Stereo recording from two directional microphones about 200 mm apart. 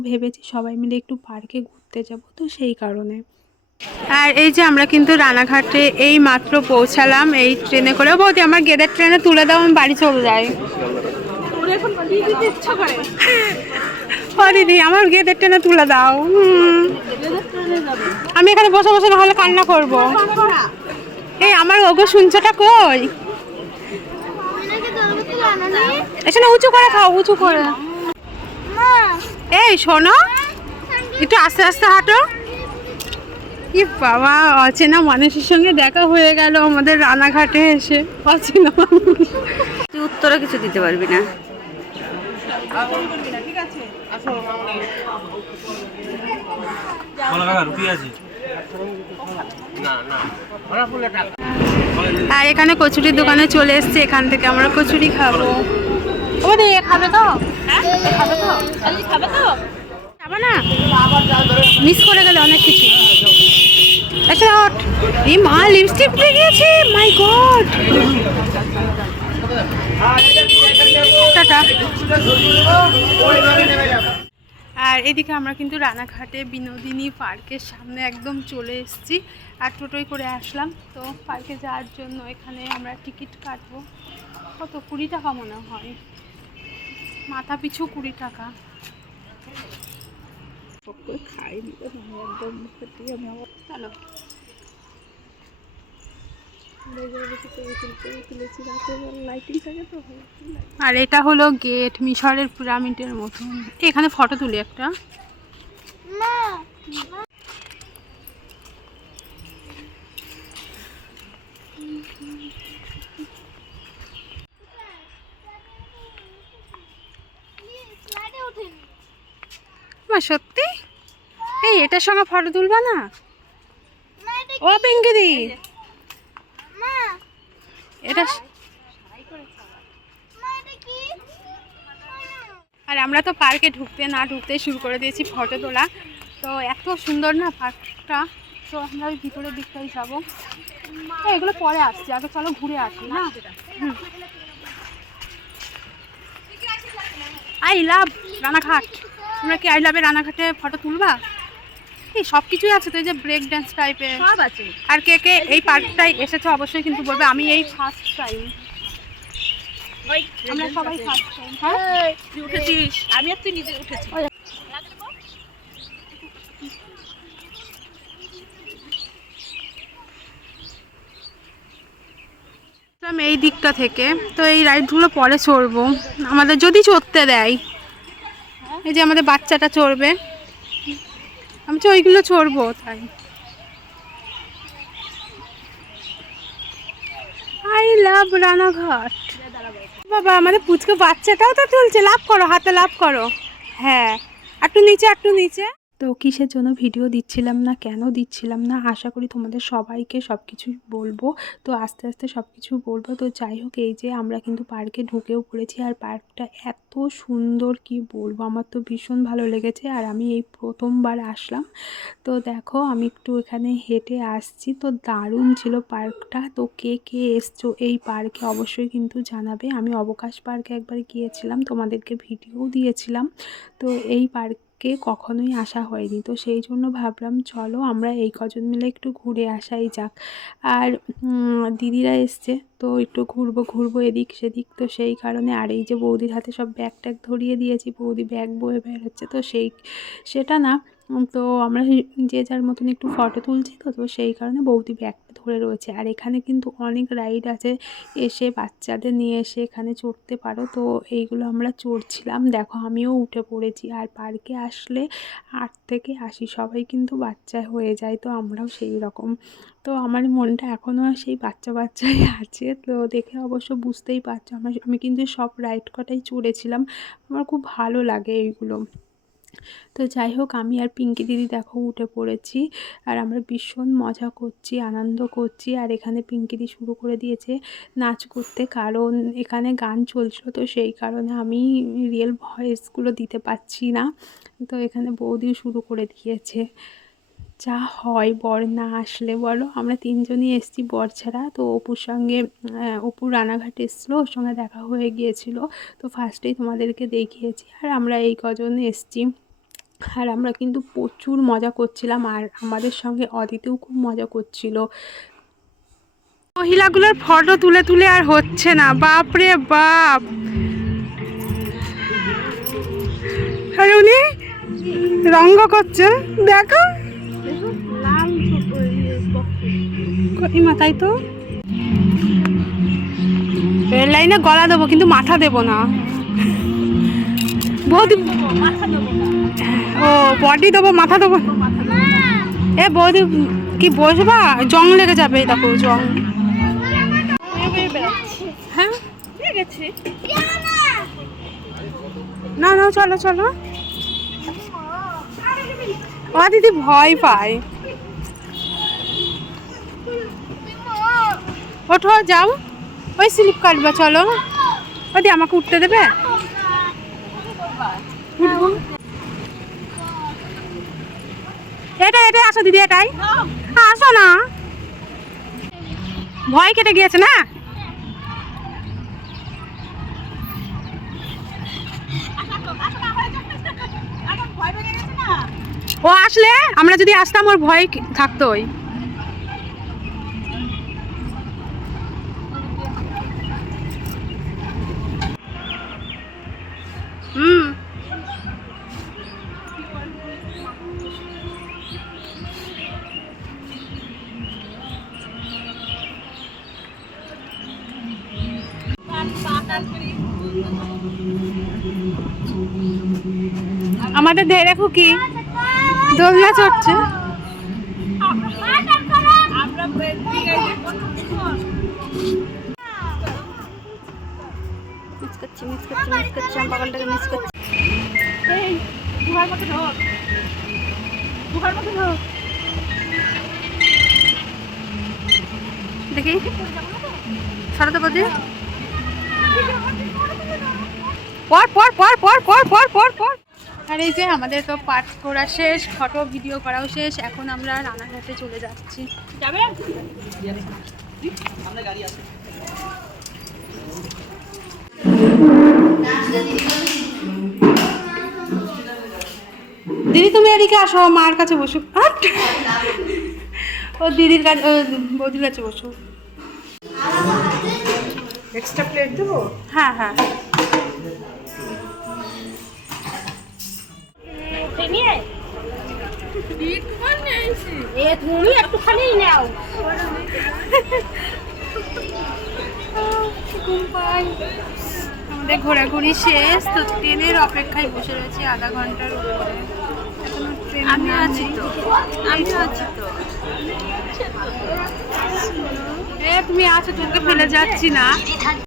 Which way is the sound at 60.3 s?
5° right (ahead or behind).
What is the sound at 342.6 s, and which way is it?
Speech, 15° right (ahead or behind).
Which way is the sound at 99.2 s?
35° left (ahead or behind).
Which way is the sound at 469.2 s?
55° right (ahead or behind).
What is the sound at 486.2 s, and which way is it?
Speech, 25° left (ahead or behind).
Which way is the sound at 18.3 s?
5° right (ahead or behind).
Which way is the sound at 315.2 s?
10° right (ahead or behind).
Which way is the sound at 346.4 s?
15° right (ahead or behind).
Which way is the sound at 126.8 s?
45° right (ahead or behind).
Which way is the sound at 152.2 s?
5° left (ahead or behind).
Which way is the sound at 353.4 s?
10° left (ahead or behind).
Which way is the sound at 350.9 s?
Centre (ahead or behind).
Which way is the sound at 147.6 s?
Centre (ahead or behind).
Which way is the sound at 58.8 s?
45° right (ahead or behind).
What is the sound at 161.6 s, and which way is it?
Speech, 20° left (ahead or behind).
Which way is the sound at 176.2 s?
5° right (ahead or behind).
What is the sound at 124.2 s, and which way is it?
A child's voice, 20° right (ahead or behind).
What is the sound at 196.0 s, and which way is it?
Speech, 40° left (ahead or behind).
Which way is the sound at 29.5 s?
5° right (ahead or behind).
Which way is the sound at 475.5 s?
10° left (ahead or behind).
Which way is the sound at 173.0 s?
Centre (ahead or behind).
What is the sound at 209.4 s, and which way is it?
Speech, 35° left (ahead or behind).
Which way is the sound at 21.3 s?
10° right (ahead or behind).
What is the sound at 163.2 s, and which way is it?
Speech, 40° right (ahead or behind).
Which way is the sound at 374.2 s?
15° left (ahead or behind).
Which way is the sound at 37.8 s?
25° right (ahead or behind).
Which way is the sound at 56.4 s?
20° right (ahead or behind).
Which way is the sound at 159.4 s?
35° right (ahead or behind).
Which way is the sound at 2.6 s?
35° left (ahead or behind).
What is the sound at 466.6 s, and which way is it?
Speech, 55° right (ahead or behind).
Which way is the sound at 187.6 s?
15° right (ahead or behind).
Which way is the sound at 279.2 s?
30° left (ahead or behind).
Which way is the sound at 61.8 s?
20° right (ahead or behind).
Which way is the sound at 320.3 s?
30° right (ahead or behind).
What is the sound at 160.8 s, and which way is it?
Speech, 35° left (ahead or behind).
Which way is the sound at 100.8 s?
10° right (ahead or behind).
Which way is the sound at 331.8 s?
60° right (ahead or behind).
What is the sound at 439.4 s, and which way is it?
Speech, 30° right (ahead or behind).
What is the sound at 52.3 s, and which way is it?
Speech, centre (ahead or behind).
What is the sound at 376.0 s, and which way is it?
Speech, 5° right (ahead or behind).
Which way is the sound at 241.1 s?
20° left (ahead or behind).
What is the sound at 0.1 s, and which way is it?
Speech, 30° left (ahead or behind).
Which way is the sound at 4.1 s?
5° right (ahead or behind).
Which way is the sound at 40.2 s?
Centre (ahead or behind).